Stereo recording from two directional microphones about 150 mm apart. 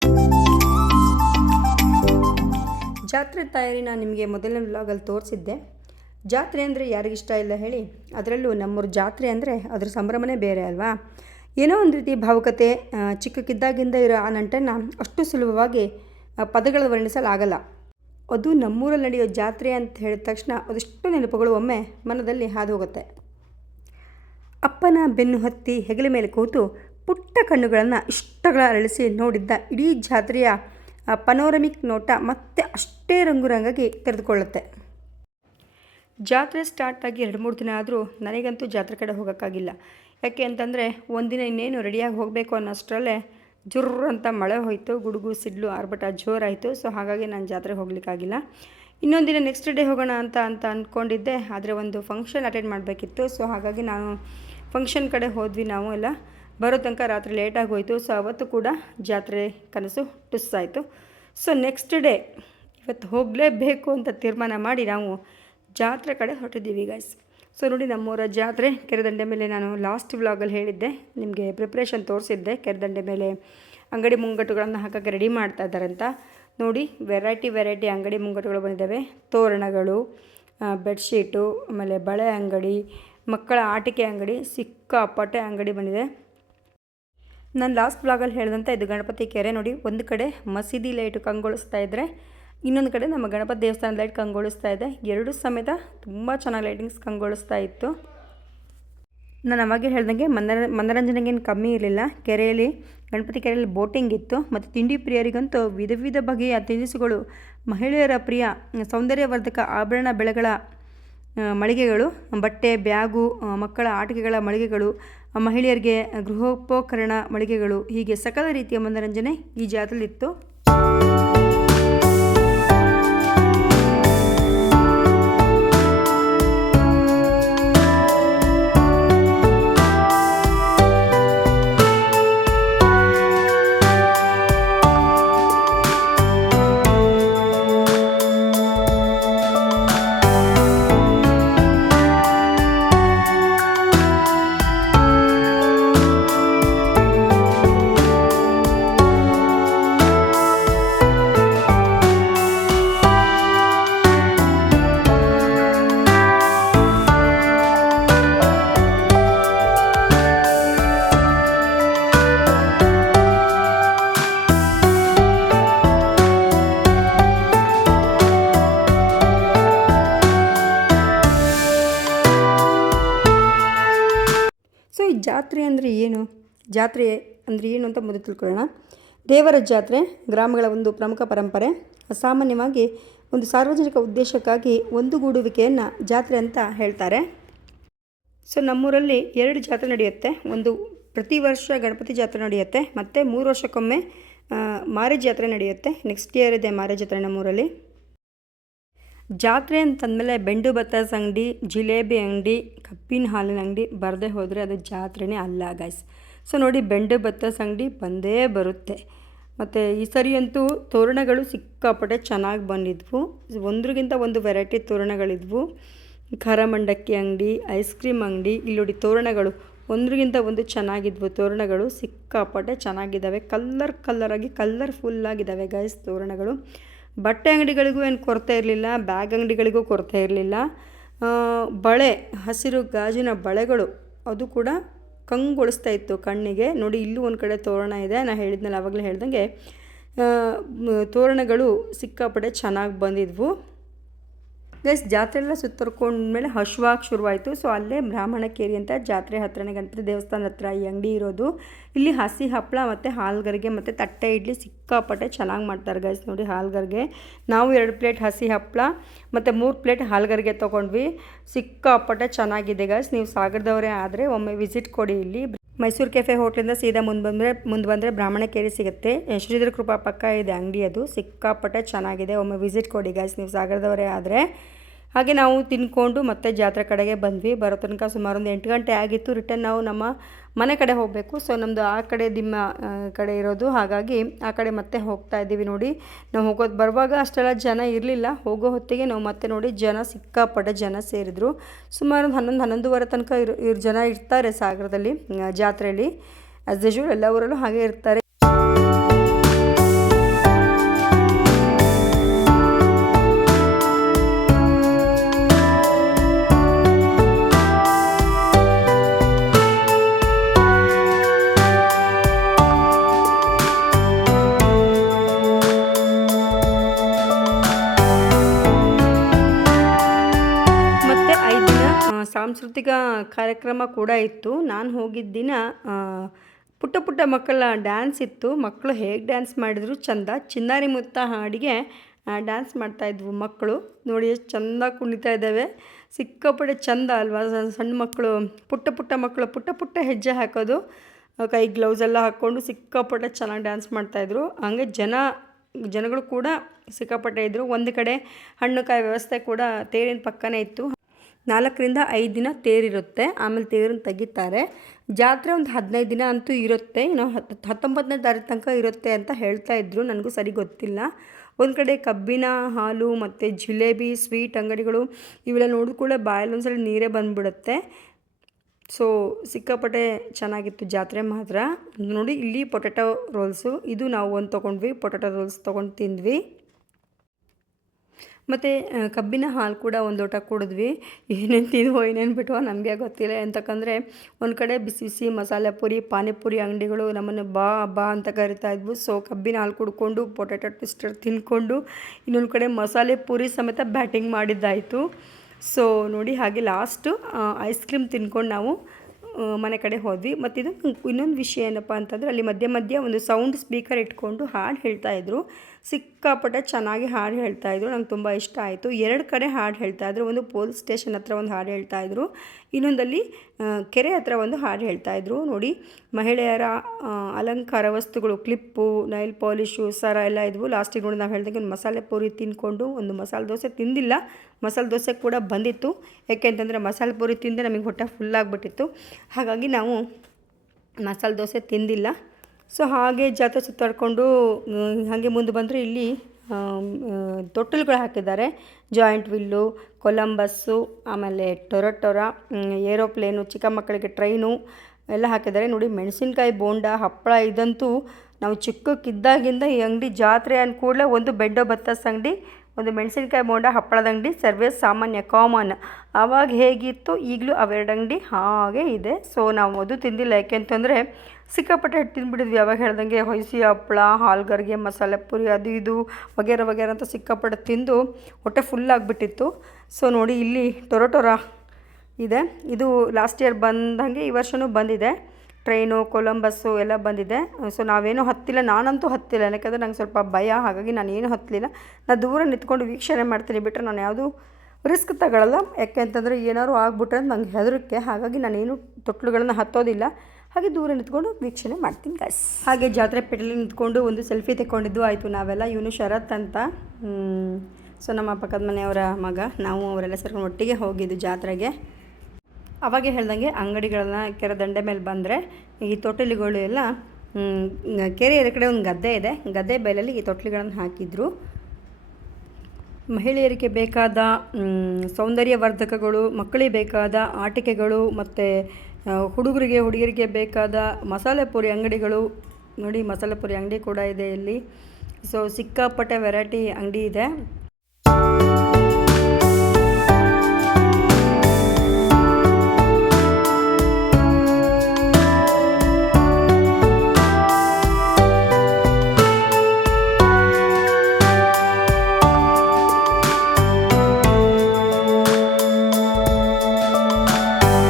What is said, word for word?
ಜಾತ್ರೆ ತಯಾರಿನ ನಿಮಗೆ ಮೊದಲನೇ ವ್ಲಾಗಲ್ಲಿ ತೋರಿಸಿದ್ದೆ. ಜಾತ್ರೆ ಅಂದರೆ ಯಾರಿಗಿಷ್ಟ ಇಲ್ಲ ಹೇಳಿ? ಅದರಲ್ಲೂ ನಮ್ಮೂರು ಜಾತ್ರೆ ಅಂದರೆ ಅದ್ರ ಸಂಭ್ರಮನೇ ಬೇರೆ ಅಲ್ವಾ? ಏನೋ ಒಂದು ರೀತಿ ಭಾವುಕತೆ, ಚಿಕ್ಕಕ್ಕಿದ್ದಾಗಿಂದ ಇರೋ ಆ ನಂಟನ್ನು ಅಷ್ಟು ಸುಲಭವಾಗಿ ಪದಗಳು ವರ್ಣಿಸಲಾಗಲ್ಲ. ಅದು ನಮ್ಮೂರಲ್ಲಿ ನಡೆಯೋ ಜಾತ್ರೆ ಅಂತ ಹೇಳಿದ ತಕ್ಷಣ ಅದೆಷ್ಟು ನೆನಪುಗಳು ಒಮ್ಮೆ ಮನದಲ್ಲಿ ಹಾದು ಹೋಗುತ್ತೆ. ಅಪ್ಪನ ಬೆನ್ನು ಹತ್ತಿ ಹೆಗಲ ಮೇಲೆ ಕೂತು ಪುಟ್ಟ ಕಣ್ಣುಗಳನ್ನು ಇಷ್ಟಗಳ ಅರಳಿಸಿ ನೋಡಿದ್ದ ಇಡೀ ಜಾತ್ರೆಯ ಪನೋರಮಿಕ್ ನೋಟ ಮತ್ತೆ ಅಷ್ಟೇ ರಂಗುರಂಗಾಗಿ ತೆರೆದುಕೊಳ್ಳುತ್ತೆ. ಜಾತ್ರೆ ಸ್ಟಾರ್ಟ್ ಆಗಿ ಎರಡು ಮೂರು ದಿನ ಆದರೂ ನನಗಂತೂ ಜಾತ್ರೆ ಕಡೆ ಹೋಗೋಕ್ಕಾಗಿಲ್ಲ. ಯಾಕೆ ಅಂತಂದರೆ ಒಂದಿನ ಇನ್ನೇನು ರೆಡಿಯಾಗಿ ಹೋಗಬೇಕು ಅನ್ನೋಷ್ಟರಲ್ಲೇ ಜುರ್ರು ಅಂತ ಮಳೆ ಹೋಯಿತು, ಗುಡುಗು ಸಿಡ್ಲು ಆರ್ಭಟ ಜೋರಾಯಿತು. ಸೊ ಹಾಗಾಗಿ ನಾನು ಜಾತ್ರೆಗೆ ಹೋಗಲಿಕ್ಕಾಗಿಲ್ಲ. ಇನ್ನೊಂದಿನ ನೆಕ್ಸ್ಟ್ ಡೇ ಹೋಗೋಣ ಅಂತ ಅಂತ ಅಂದ್ಕೊಂಡಿದ್ದೆ. ಆದರೆ ಒಂದು ಫಂಕ್ಷನ್ ಅಟೆಂಡ್ ಮಾಡಬೇಕಿತ್ತು. ಸೊ ಹಾಗಾಗಿ ನಾನು ಫಂಕ್ಷನ್ ಕಡೆ ಹೋದ್ವಿ. ನಾವು ಎಲ್ಲ ಬರೋ ತನಕ ರಾತ್ರಿ ಲೇಟಾಗಿ ಹೋಯಿತು. ಸೊ ಅವತ್ತು ಕೂಡ ಜಾತ್ರೆ ಕನಸು ಟುಸ್ಸಾಯಿತು. ಸೊ ನೆಕ್ಸ್ಟ್ ಡೇ ಇವತ್ತು ಹೋಗಲೇಬೇಕು ಅಂತ ತೀರ್ಮಾನ ಮಾಡಿ ನಾವು ಜಾತ್ರೆ ಕಡೆ ಹೊರಟಿದ್ದೀವಿ ಗೈಸ್. ಸೊ ನೋಡಿ, ನಮ್ಮೂರ ಜಾತ್ರೆ ಕೆರೆದಂಡೆ ಮೇಲೆ ನಾನು ಲಾಸ್ಟ್ ವ್ಲಾಗಲ್ಲಿ ಹೇಳಿದ್ದೆ, ನಿಮಗೆ ಪ್ರಿಪ್ರೇಷನ್ ತೋರಿಸಿದ್ದೆ. ಕೆರೆದಂಡೆ ಮೇಲೆ ಅಂಗಡಿ ಮುಂಗಟ್ಟುಗಳನ್ನು ಹಾಕೋಕ್ಕೆ ರೆಡಿ ಮಾಡ್ತಾ ಇದ್ದಾರಂತ. ನೋಡಿ, ವೆರೈಟಿ ವೆರೈಟಿ ಅಂಗಡಿ ಮುಂಗಟ್ಟುಗಳು ಬಂದಿದ್ದಾವೆ. ತೋರಣಗಳು, ಬೆಡ್ಶೀಟು, ಆಮೇಲೆ ಬಳೆ ಅಂಗಡಿ, ಮಕ್ಕಳ ಆಟಿಕೆ ಅಂಗಡಿ, ಸಿಕ್ಕಾಪಟ್ಟೆ ಅಂಗಡಿ ಬಂದಿದೆ. ನಾನು ಲಾಸ್ಟ್ ವ್ಲಾಗಲ್ಲಿ ಹೇಳಿದಂತೆ ಇದು ಗಣಪತಿ ಕೆರೆ. ನೋಡಿ, ಒಂದು ಕಡೆ ಮಸೀದಿ ಲೈಟು ಕಂಗೊಳಿಸ್ತಾ ಇದ್ದರೆ, ಇನ್ನೊಂದು ಕಡೆ ನಮ್ಮ ಗಣಪತಿ ದೇವಸ್ಥಾನದ ಲೈಟ್ ಕಂಗೊಳಿಸ್ತಾ ಇದೆ. ಎರಡು ಸಮೇತ ತುಂಬ ಚೆನ್ನಾಗಿ ಲೈಟಿಂಗ್ಸ್ ಕಂಗೊಳಿಸ್ತಾ ಇತ್ತು. ನಾನು ಅವಾಗೇ ಹೇಳ್ದಂಗೆ ಮನರ ಮನೋರಂಜನೆಗೇನು ಕಮ್ಮಿ ಇರಲಿಲ್ಲ. ಕೆರೆಯಲ್ಲಿ ಗಣಪತಿ ಕೆರೆಯಲ್ಲಿ ಬೋಟಿಂಗ್ ಇತ್ತು. ಮತ್ತು ತಿಂಡಿ ಪ್ರಿಯರಿಗಂತೂ ವಿಧ ವಿಧ ಬಗೆಯ ತಿನಿಸುಗಳು, ಮಹಿಳೆಯರ ಪ್ರಿಯ ಸೌಂದರ್ಯವರ್ಧಕ ಆಭರಣ ಬೆಳೆಗಳ ಮಳಿಗೆಗಳು, ಬಟ್ಟೆ ಬ್ಯಾಗು, ಮಕ್ಕಳ ಆಟಿಕೆಗಳ ಮಳಿಗೆಗಳು, ಮಹಿಳೆಯರಿಗೆ ಗೃಹೋಪಕರಣ ಮಳಿಗೆಗಳು, ಹೀಗೆ ಸಕಲ ರೀತಿಯ ಮನೋರಂಜನೆ ಈ ಜಾತ್ರೆಯಲ್ಲಿತ್ತು. ಸೊ ಈ ಜಾತ್ರೆ ಅಂದರೆ ಏನು, ಜಾತ್ರೆ ಅಂದರೆ ಏನು ಅಂತ ಮೊದಲು ತಿಳ್ಕೊಳ್ಳೋಣ. ದೇವರ ಜಾತ್ರೆ ಗ್ರಾಮಗಳ ಒಂದು ಪ್ರಮುಖ ಪರಂಪರೆ. ಸಾಮಾನ್ಯವಾಗಿ ಒಂದು ಸಾರ್ವಜನಿಕ ಉದ್ದೇಶಕ್ಕಾಗಿ ಒಂದುಗೂಡುವಿಕೆಯನ್ನು ಜಾತ್ರೆ ಅಂತ ಹೇಳ್ತಾರೆ. ಸೊ ನಮ್ಮೂರಲ್ಲಿ ಎರಡು ಜಾತ್ರೆ ನಡೆಯುತ್ತೆ. ಒಂದು ಪ್ರತಿ ವರ್ಷ ಗಣಪತಿ ಜಾತ್ರೆ ನಡೆಯುತ್ತೆ, ಮತ್ತು ಮೂರು ವರ್ಷಕ್ಕೊಮ್ಮೆ ಮಾರಿ ಜಾತ್ರೆ ನಡೆಯುತ್ತೆ. ನೆಕ್ಸ್ಟ್ ಇಯರ್ ಇದೆ ಮಾರಿ ಜಾತ್ರೆ ನಮ್ಮೂರಲ್ಲಿ. ಜಾತ್ರೆ ಅಂತಂದಮೇಲೆ ಬೆಂಡು ಬತ್ತಾಸ್ ಅಂಗಡಿ, ಜಿಲೇಬಿ ಅಂಗಡಿ, ಕಬ್ಬಿನ ಹಾಲಿನ ಅಂಗಡಿ ಬರದೇ ಹೋದರೆ ಅದು ಜಾತ್ರೆನೇ ಅಲ್ಲ ಗೈಸ್. ಸೊ ನೋಡಿ, ಬೆಂಡು ಬತ್ತಾಸ್ ಅಂಗಡಿ ಬಂದೇ ಬರುತ್ತೆ. ಮತ್ತು ಈ ಸರಿ ಅಂತೂ ತೋರಣಗಳು ಸಿಕ್ಕಾಪಟ್ಟೆ ಚೆನ್ನಾಗಿ ಬಂದಿದ್ವು. ಒಂದ್ರಿಗಿಂತ ಒಂದು ವೆರೈಟಿ ತೋರಣಗಳಿದ್ವು. ಖಾರ ಮಂಡಕ್ಕಿ ಅಂಗಡಿ, ಐಸ್ ಕ್ರೀಮ್ ಅಂಗಡಿ, ಇಲ್ಲಿ ನೋಡಿ ತೋರಣಗಳು ಒಂದ್ರಿಗಿಂತ ಒಂದು ಚೆನ್ನಾಗಿದ್ವು. ತೋರಣಗಳು ಸಿಕ್ಕಾಪಟ್ಟೆ ಚೆನ್ನಾಗಿದ್ದಾವೆ. Colour ಕಲ್ಲರಾಗಿ ಕಲರ್ಫುಲ್ಲಾಗಿದ್ದಾವೆ guys ತೋರಣಗಳು. ಬಟ್ಟೆ ಅಂಗಡಿಗಳಿಗೂ ಏನು ಕೊರತೆ ಇರಲಿಲ್ಲ, ಬ್ಯಾಗ್ ಅಂಗಡಿಗಳಿಗೂ ಕೊರತೆ ಇರಲಿಲ್ಲ. ಬಳೆ, ಹಸಿರು ಗಾಜಿನ ಬಳೆಗಳು ಅದು ಕೂಡ ಕಂಗೊಳಿಸ್ತಾ ಇತ್ತು ಕಣ್ಣಿಗೆ. ನೋಡಿ, ಇಲ್ಲೂ ಒಂದು ಕಡೆ ತೋರಣ ಇದೆ. ನಾನು ಹೇಳಿದ್ನಲ್ಲ ಆವಾಗಲೇ ಹೇಳ್ದಂಗೆ ತೋರಣಗಳು ಸಿಕ್ಕಾಪಟ್ಟೆ ಚೆನ್ನಾಗಿ ಬಂದಿದ್ವು ಗೈಸ್. ಜಾತ್ರೆ ಎಲ್ಲ ಸುತ್ತರ್ಕೊಂಡ್ಮೇಲೆ ಹಶ್ವಾಗಿ ಶುರುವಾಯಿತು. ಸೊ ಅಲ್ಲೇ ಬ್ರಾಹ್ಮಣ ಕೇರಿ ಅಂತ ಜಾತ್ರೆ ಹತ್ರನೇ ಗಣಪತಿ ದೇವಸ್ಥಾನದ ಹತ್ರ ಈ ಅಂಗಡಿ ಇರೋದು. ಇಲ್ಲಿ ಹಸಿ ಹಪ್ಪಳ ಮತ್ತು ಹಾಲ್ಗರಿಗೆ ಮತ್ತು ತಟ್ಟೆ ಇಡ್ಲಿ ಸಿಕ್ಕಾಪಟ್ಟೆ ಚೆನ್ನಾಗಿ ಮಾಡ್ತಾರೆ ಗೈಸ್. ನೋಡಿ, ಹಾಲ್ಗರಿಗೆ ನಾವು ಎರಡು ಪ್ಲೇಟ್ ಹಸಿ ಹಪ್ಪಳ ಮತ್ತು ಮೂರು ಪ್ಲೇಟ್ ಹಾಲ್ಗರಿಗೆ ತೊಗೊಂಡ್ವಿ. ಸಿಕ್ಕಾಪಟ್ಟೆ ಚೆನ್ನಾಗಿದೆ ಗೈಸ್. ನೀವು ಸಾಗರದವರೇ ಆದರೆ ಒಮ್ಮೆ ವಿಸಿಟ್ ಕೊಡಿ. ಇಲ್ಲಿ ಮೈಸೂರು ಕೆಫೆ ಹೋಟ್ಲಿಂದ ಸೀದಾ ಮುಂದೆ ಬಂದರೆ ಮುಂದೆ ಬಂದರೆ ಬ್ರಾಹ್ಮಣ ಕೇರಿ ಸಿಗುತ್ತೆ. ಶ್ರೀಧರ ಕೃಪಾ ಪಕ್ಕ ಇದೆ ಅಂಗಡಿ, ಅದು ಸಿಕ್ಕಾಪಟ್ಟೆ ಚೆನ್ನಾಗಿದೆ. ಒಮ್ಮೆ ವಿಸಿಟ್ ಕೊಡಿ ಗೈಸ್ ನೀವು ಸಾಗರದವರೇ ಆದರೆ. ಹಾಗೆ ನಾವು ತಿನ್ಕೊಂಡು ಮತ್ತೆ ಜಾತ್ರೆ ಕಡೆಗೆ ಬಂದ್ವಿ. ಬರೋ ತನಕ ಸುಮಾರು ಒಂದು ಎಂಟು ಗಂಟೆ ಆಗಿತ್ತು. ರಿಟರ್ನ್ ನಾವು ನಮ್ಮ ಮನೆ ಕಡೆ ಹೋಗಬೇಕು. ಸೊ ನಮ್ಮದು ಆ ಕಡೆ ದಿಮ್ಮ ಕಡೆ ಇರೋದು, ಹಾಗಾಗಿ ಆ ಕಡೆ ಮತ್ತೆ ಹೋಗ್ತಾ ಇದ್ದೀವಿ. ನೋಡಿ ನಾವು ಹೋಗೋದು ಬರುವಾಗ ಅಷ್ಟೆಲ್ಲ ಜನ ಇರಲಿಲ್ಲ. ಹೋಗೋ ಹೊತ್ತಿಗೆ ನಾವು ಮತ್ತೆ ನೋಡಿ ಜನ ಸಿಕ್ಕಾಪಟ್ಟೆ ಜನ ಸೇರಿದ್ರು. ಸುಮಾರು ಒಂದು ಹನ್ನೊಂದು ಹನ್ನೊಂದುವರೆ ತನಕ ಇರೋ ಇವ್ರು ಜನ ಇರ್ತಾರೆ ಸಾಗರದಲ್ಲಿ ಜಾತ್ರೆಯಲ್ಲಿ. ಆ್ಯಸ್ ಯೂಶುವಲ್ ಎಲ್ಲ ಊರಲ್ಲೂ ಹಾಗೆ ಇರ್ತಾರೆ. ಸಾಂಸ್ಕೃತಿಕ ಕಾರ್ಯಕ್ರಮ ಕೂಡ ಇತ್ತು. ನಾನು ಹೋಗಿದ್ದ ದಿನ ಪುಟ್ಟ ಪುಟ್ಟ ಮಕ್ಕಳ ಡ್ಯಾನ್ಸ್ ಇತ್ತು. ಮಕ್ಕಳು ಹೇಗೆ ಡ್ಯಾನ್ಸ್ ಮಾಡಿದ್ರು ಚಂದ. ಚಿನ್ನಾರಿ ಮುತ್ತ ಹಾಡಿಗೆ ಡ್ಯಾನ್ಸ್ ಮಾಡ್ತಾಯಿದ್ವು ಮಕ್ಕಳು. ನೋಡಿ ಎಷ್ಟು ಚೆಂದ ಕುಣಿತಾ ಇದ್ದಾವೆ. ಸಿಕ್ಕಾಪಟ್ಟೆ ಚಂದ ಅಲ್ವಾ. ಸಣ್ಣ ಮಕ್ಕಳು, ಪುಟ್ಟ ಪುಟ್ಟ ಮಕ್ಕಳು ಪುಟ್ಟ ಪುಟ್ಟ ಹೆಜ್ಜೆ ಹಾಕೋದು, ಕೈ ಗ್ಲೌಸ್ ಎಲ್ಲ ಹಾಕ್ಕೊಂಡು ಸಿಕ್ಕಾಪಟ್ಟೆ ಚೆನ್ನಾಗಿ ಡ್ಯಾನ್ಸ್ ಮಾಡ್ತಾಯಿದ್ರು. ಹಂಗೆ ಜನ ಜನಗಳು ಕೂಡ ಸಿಕ್ಕಾಪಟ್ಟೆ ಇದ್ದರು. ಒಂದು ಕಡೆ ಹಣ್ಣು ಕಾಯಿ ವ್ಯವಸ್ಥೆ ಕೂಡ ತೇರಿನ ಪಕ್ಕನೇ ಇತ್ತು. ನಾಲ್ಕರಿಂದ ಐದು ದಿನ ತೇರಿರುತ್ತೆ, ಆಮೇಲೆ ತೇರನ್ನು ತೆಗಿತಾರೆ. ಜಾತ್ರೆ ಒಂದು ಹದಿನೈದು ದಿನ ಅಂತೂ ಇರುತ್ತೆ, ಏನೋ ಹತ್ತು ಹತ್ತೊಂಬತ್ತನೇ ತಾರೀಕು ತನಕ ಇರುತ್ತೆ ಅಂತ ಹೇಳ್ತಾ ಇದ್ರು. ನನಗೂ ಸರಿ ಗೊತ್ತಿಲ್ಲ. ಒಂದು ಕಡೆ ಕಬ್ಬಿನ ಹಾಲು ಮತ್ತು ಜಿಲೇಬಿ ಸ್ವೀಟ್ ಅಂಗಡಿಗಳು ಇವೆಲ್ಲ ನೋಡಿದ ಕೂಡ ಬಾಯಲ್ಲಿ ಒಂದ್ಸಲ ನೀರೇ ಬಂದುಬಿಡುತ್ತೆ. ಸೊ ಸಿಕ್ಕಾಪಟ್ಟೆ ಚೆನ್ನಾಗಿತ್ತು ಜಾತ್ರೆ ಮಾತ್ರ. ನೋಡಿ ಇಲ್ಲಿ ಪೊಟ್ಯಾಟೊ ರೋಲ್ಸು, ಇದು ನಾವು ಒಂದು ತೊಗೊಂಡ್ವಿ. ಪೊಟ್ಯಾಟೊ ರೋಲ್ಸ್ ತೊಗೊಂಡು ತಿಂದ್ವಿ. ಮತ್ತು ಕಬ್ಬಿನ ಹಾಲು ಕೂಡ ಒಂದು ಲೋಟ ಕುಡಿದ್ವಿ. ಏನೇನು ತಿಂದ್ವೋ ಏನೇನು ಬಿಟ್ವೋ ನಮಗೆ ಗೊತ್ತಿಲ್ಲ. ಎಂತಕ್ಕಂದರೆ ಒಂದು ಕಡೆ ಬಿಸಿ ಬಿಸಿ ಮಸಾಲೆ ಪುರಿ ಪಾನಿಪುರಿ ಅಂಗಡಿಗಳು ನಮ್ಮನ್ನು ಬಾ ಬಾ ಅಂತ ಕರಿತಾ ಇದ್ವು. ಸೊ ಕಬ್ಬಿನ ಹಾಲು ಕುಡ್ಕೊಂಡು ಪೊಟ್ಯಾಟೊ ಟ್ವಿಸ್ಟರ್ ತಿಂದ್ಕೊಂಡು ಇನ್ನೊಂದು ಕಡೆ ಮಸಾಲೆ ಪುರಿ ಸಮೇತ ಬ್ಯಾಟಿಂಗ್ ಮಾಡಿದ್ದಾಯಿತು. ಸೊ ನೋಡಿ ಹಾಗೆ ಲಾಸ್ಟು ಐಸ್ ಕ್ರೀಮ್ ತಿನ್ಕೊಂಡು ನಾವು ಮನೆ ಕಡೆ ಹೋದ್ವಿ. ಮತ್ತು ಇದು ಇನ್ನೊಂದು ವಿಷಯ ಏನಪ್ಪ ಅಂತಂದರೆ ಅಲ್ಲಿ ಮಧ್ಯೆ ಮಧ್ಯೆ ಒಂದು ಸೌಂಡ್ ಸ್ಪೀಕರ್ ಇಟ್ಕೊಂಡು ಹಾಡು ಹೇಳ್ತಾಯಿದ್ರು. ಸಿಕ್ಕಾಪಟ್ಟೆ ಚೆನ್ನಾಗಿ ಹಾಡು ಹೇಳ್ತಾಯಿದ್ರು. ನಂಗೆ ತುಂಬ ಇಷ್ಟ ಆಯಿತು. ಎರಡು ಕಡೆ ಹಾಡು ಹೇಳ್ತಾಯಿದ್ರು. ಒಂದು ಪೊಲೀಸ್ ಸ್ಟೇಷನ್ ಹತ್ರ ಒಂದು ಹಾಡು ಹೇಳ್ತಾಯಿದ್ರು, ಇನ್ನೊಂದಲ್ಲಿ ಕೆರೆ ಹತ್ರ ಒಂದು ಹಾಡು ಹೇಳ್ತಾಯಿದ್ರು. ನೋಡಿ ಮಹಿಳೆಯರ ಅಲಂಕಾರ ವಸ್ತುಗಳು, ಕ್ಲಿಪ್ಪು, ನೈಲ್ ಪಾಲಿಶು, ಸರ ಎಲ್ಲ ಇದ್ವು. ಲಾಸ್ಟಿಗೆ ನೋಡಿ ನಾವು ಹೇಳ್ದಂಗೆ ಒಂದು ಮಸಾಲೆ ಪೂರಿ ತಿಂದ್ಕೊಂಡು, ಒಂದು ಮಸಾಲೆ ದೋಸೆ ತಿಂದಿಲ್ಲ, ಮಸಾಲೆ ದೋಸೆ ಕೂಡ ಬಂದಿತ್ತು. ಯಾಕೆಂತಂದರೆ ಮಸಾಲೆ ಪೂರಿ ತಿಂದರೆ ನಮಗೆ ಹೊಟ್ಟೆ ಫುಲ್ಲಾಗಿಬಿಟ್ಟಿತ್ತು. ಹಾಗಾಗಿ ನಾವು ಮಸಾಲೆ ದೋಸೆ ತಿಂದಿಲ್ಲ. ಸೊ ಹಾಗೆ ಜಾತ್ರೆ ಸುತ್ತಾಡಿಕೊಂಡು ಹಾಗೆ ಮುಂದೆ ಬಂದರೆ ಇಲ್ಲಿ ತೊಟ್ಟಲುಗಳು ಹಾಕಿದ್ದಾರೆ. ಜಾಯಿಂಟ್ ವಿಲ್ಲು, ಕೊಲಂಬಸ್ಸು, ಆಮೇಲೆ ಟೊರಟೊರ, ಏರೋಪ್ಲೇನು, ಚಿಕ್ಕ ಮಕ್ಕಳಿಗೆ ಟ್ರೈನು ಎಲ್ಲ ಹಾಕಿದ್ದಾರೆ. ನೋಡಿ ಮೆಣಸಿನ್ಕಾಯಿ ಬೋಂಡ, ಹಪ್ಪಳ, ಇದಂತೂ ನಾವು ಚಿಕ್ಕಕ್ಕಿದ್ದಾಗಿಂದ ಈ ಅಂಗಡಿ ಜಾತ್ರೆ ಅಂದ ಕೂಡಲೇ ಒಂದು ಬೆಡ್ಡು ಬತ್ತಾಸ್ ಅಂಗಡಿ, ಒಂದು ಮೆಣಸಿನ್ಕಾಯಿ ಬೋಂಡ ಹಪ್ಪಳದ ಅಂಗಡಿ ಸರ್ವೇ ಸಾಮಾನ್ಯ ಕಾಮನ್. ಆವಾಗ ಹೇಗಿತ್ತು ಈಗಲೂ ಅವೆರಡು ಅಂಗಡಿ ಹಾಗೆ ಇದೆ. ಸೊ ನಾವು ಅದು ತಿಂದಿಲ್ಲ. ಯಾಕೆಂತಂದರೆ ಸಿಕ್ಕಾಪಟ್ಟೆ ತಿಂದುಬಿಟ್ಟಿದ್ವಿ. ಅವಾಗ ಹೇಳ್ದಂಗೆ ಹೊಯ್ಸಿ ಹಪ್ಪಳ, ಹಾಲ್ಗರ್ಗೆ, ಮಸಾಲೆ ಪುರಿ, ಅದು ಇದು ವಗೇರ ವಗೇರ ಅಂತ ಸಿಕ್ಕಾಪಟ್ಟೆ ತಿಂದು ಹೊಟ್ಟೆ ಫುಲ್ಲಾಗಿಬಿಟ್ಟಿತ್ತು. ಸೊ ನೋಡಿ ಇಲ್ಲಿ ಟೊರಟೊರ ಇದೆ. ಇದು ಲಾಸ್ಟ್ ಇಯರ್ ಬಂದಂಗೆ ಈ ವರ್ಷವೂ ಬಂದಿದೆ. ಟ್ರೈನು, ಕೊಲಂಬಸ್ಸು ಎಲ್ಲ ಬಂದಿದೆ. ಸೊ ನಾವೇನೂ ಹತ್ತಿಲ್ಲ, ನಾನಂತೂ ಹತ್ತಿಲ್ಲ. ಯಾಕಂದರೆ ನಂಗೆ ಸ್ವಲ್ಪ ಭಯ, ಹಾಗಾಗಿ ನಾನು ಏನೂ ಹತ್ತಲಿಲ್ಲ. ನಾನು ದೂರ ನಿಂತ್ಕೊಂಡು ವೀಕ್ಷಣೆ ಮಾಡ್ತೀನಿ ಬಿಟ್ಟರೆ ನಾನು ಯಾವುದೂ ರಿಸ್ಕ್ ತಗೊಳ್ಳಲ್ಲ. ಯಾಕೆ ಅಂತಂದರೆ ಏನಾದ್ರು ಆಗ್ಬಿಟ್ರೆ ನಂಗೆ ಹೆದರಿಕೆ, ಹಾಗಾಗಿ ನಾನೇನು ತೊಟ್ಲುಗಳನ್ನ ಹತ್ತೋದಿಲ್ಲ. ಹಾಗೆ ದೂರ ನಿಂತ್ಕೊಂಡು ವೀಕ್ಷಣೆ ಮಾಡ್ತೀನಿ ಗಾಯ್ಸ್. ಹಾಗೆ ಜಾತ್ರೆ ಪೆಟ್ಟಲ್ಲಿ ನಿಂತ್ಕೊಂಡು ಒಂದು ಸೆಲ್ಫಿ ತೆಕ್ಕೊಂಡಿದ್ದು ಆಯಿತು ನಾವೆಲ್ಲ. ಇವನು ಶರತ್ ಅಂತ, ಸೊ ನಮ್ಮ ಪಕ್ಕದ ಮನೆಯವರ ಮಗ. ನಾವು ಅವರೆಲ್ಲ ಸೇರ್ಕೊಂಡು ಒಟ್ಟಿಗೆ ಹೋಗಿದ್ದು ಜಾತ್ರೆಗೆ. ಅವಾಗೆ ಹೇಳ್ದಂಗೆ ಅಂಗಡಿಗಳನ್ನ ಕೆರೆ ದಂಡೆ ಮೇಲೆ ಬಂದರೆ ಈ ತೊಟ್ಟಿಲುಗಳು ಎಲ್ಲ ಕೆರೆ ಎದುರು ಕಡೆ ಒಂದು ಗದ್ದೆ ಇದೆ. ಗದ್ದೆ ಬೇಲಲ್ಲಿ ಈ ತೊಟ್ಟಿಲುಗಳನ್ನು ಹಾಕಿದ್ರು. ಮಹಿಳೆಯರಿಗೆ ಬೇಕಾದ ಸೌಂದರ್ಯವರ್ಧಕಗಳು, ಮಕ್ಕಳಿಗೆ ಬೇಕಾದ ಆಟಿಕೆಗಳು, ಮತ್ತು ಹುಡುಗರಿಗೆ ಹುಡುಗಿಯರಿಗೆ ಬೇಕಾದ ಮಸಾಲೆ ಪುರಿ ಅಂಗಡಿಗಳು. ನೋಡಿ ಮಸಾಲೆ ಪುರಿ ಅಂಗಡಿ ಕೂಡ ಇದೆ ಇಲ್ಲಿ. ಸೊ ಸಿಕ್ಕಾಪಟ್ಟೆ ವೆರೈಟಿ ಅಂಗಡಿ ಇದೆ.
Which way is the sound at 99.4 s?
15° right (ahead or behind).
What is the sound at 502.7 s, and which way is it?
A woman's voice, 20° right (ahead or behind).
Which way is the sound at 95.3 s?
5° right (ahead or behind).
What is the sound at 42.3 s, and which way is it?
A woman's voice, 10° right (ahead or behind).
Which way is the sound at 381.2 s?
15° right (ahead or behind).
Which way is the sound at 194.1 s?
20° right (ahead or behind).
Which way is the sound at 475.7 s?
5° left (ahead or behind).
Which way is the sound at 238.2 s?
10° right (ahead or behind).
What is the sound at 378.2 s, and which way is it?
Speech, 15° right (ahead or behind).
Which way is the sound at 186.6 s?
50° right (ahead or behind).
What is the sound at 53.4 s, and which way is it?
A woman's voice, 30° right (ahead or behind).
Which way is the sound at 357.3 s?
45° right (ahead or behind).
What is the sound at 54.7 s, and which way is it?
A woman's voice, 5° right (ahead or behind).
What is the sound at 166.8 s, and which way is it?
Music, centre (ahead or behind).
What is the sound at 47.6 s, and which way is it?
A woman's voice, 10° right (ahead or behind).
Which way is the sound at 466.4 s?
5° right (ahead or behind).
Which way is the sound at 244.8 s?
20° right (ahead or behind).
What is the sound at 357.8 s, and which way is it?
A woman's voice, 25° right (ahead or behind).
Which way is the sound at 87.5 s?
20° right (ahead or behind).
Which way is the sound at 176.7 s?
25° right (ahead or behind).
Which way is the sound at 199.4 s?
15° right (ahead or behind).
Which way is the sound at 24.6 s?
20° right (ahead or behind).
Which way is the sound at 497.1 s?
Centre (ahead or behind).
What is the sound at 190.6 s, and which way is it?
Speech, 20° right (ahead or behind).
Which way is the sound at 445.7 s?
Centre (ahead or behind).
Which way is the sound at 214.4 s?
10° right (ahead or behind).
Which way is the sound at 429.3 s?
20° right (ahead or behind).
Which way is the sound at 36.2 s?
5° right (ahead or behind).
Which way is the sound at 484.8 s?
5° right (ahead or behind).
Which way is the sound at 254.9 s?
5° right (ahead or behind).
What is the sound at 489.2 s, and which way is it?
A woman's voice, 5° right (ahead or behind).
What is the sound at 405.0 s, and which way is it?
A woman's voice, 10° right (ahead or behind).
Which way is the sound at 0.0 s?
Centre (ahead or behind).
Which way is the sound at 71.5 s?
10° right (ahead or behind).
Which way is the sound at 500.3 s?
10° right (ahead or behind).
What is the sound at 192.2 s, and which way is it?
Speech, 15° right (ahead or behind).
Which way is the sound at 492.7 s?
15° right (ahead or behind).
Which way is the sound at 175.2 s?
40° right (ahead or behind).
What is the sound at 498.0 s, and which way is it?
A woman's voice, 15° right (ahead or behind).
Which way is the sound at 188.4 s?
15° right (ahead or behind).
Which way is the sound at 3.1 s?
20° right (ahead or behind).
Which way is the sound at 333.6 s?
Centre (ahead or behind).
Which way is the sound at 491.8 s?
5° left (ahead or behind).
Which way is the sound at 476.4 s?
5° left (ahead or behind).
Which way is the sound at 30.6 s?
10° right (ahead or behind).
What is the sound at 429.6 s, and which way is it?
Speech, 5° right (ahead or behind).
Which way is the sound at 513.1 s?
20° right (ahead or behind).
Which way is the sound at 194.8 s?
20° right (ahead or behind).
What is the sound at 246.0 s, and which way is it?
Speech, 10° right (ahead or behind).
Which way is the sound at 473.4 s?
Centre (ahead or behind).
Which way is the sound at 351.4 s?
20° right (ahead or behind).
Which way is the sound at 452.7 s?
10° left (ahead or behind).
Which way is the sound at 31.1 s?
20° right (ahead or behind).